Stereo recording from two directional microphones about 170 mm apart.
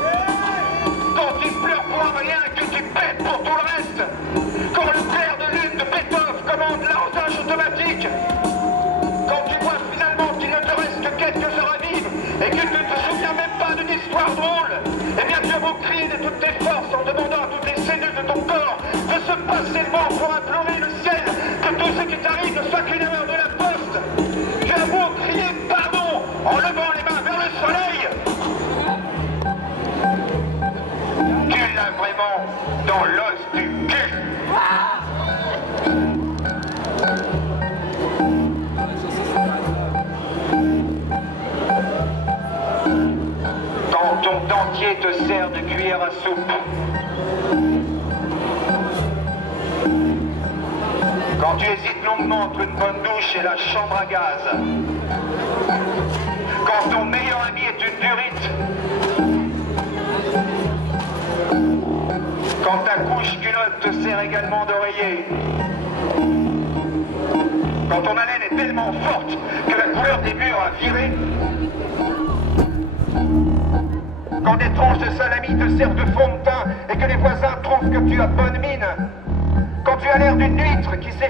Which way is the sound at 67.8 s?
45° left (ahead or behind).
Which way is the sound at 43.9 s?
45° left (ahead or behind).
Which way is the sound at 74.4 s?
Centre (ahead or behind).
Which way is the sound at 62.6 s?
45° left (ahead or behind).